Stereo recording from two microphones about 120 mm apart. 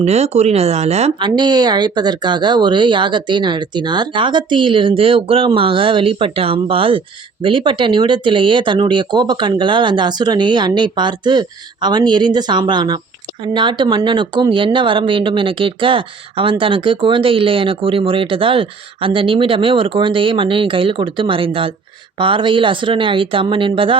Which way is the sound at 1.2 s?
35° right (ahead or behind).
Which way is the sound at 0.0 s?
65° right (ahead or behind).